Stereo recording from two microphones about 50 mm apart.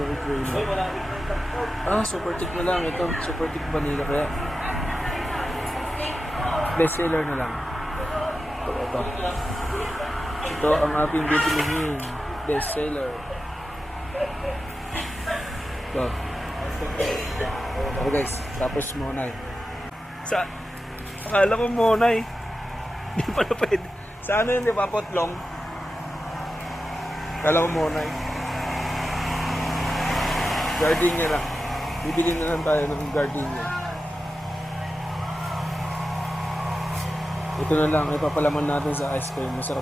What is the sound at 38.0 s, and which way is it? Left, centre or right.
Speech, centre.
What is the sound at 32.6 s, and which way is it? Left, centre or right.
Speech, left.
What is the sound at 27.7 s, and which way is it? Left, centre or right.
Vehicle, centre.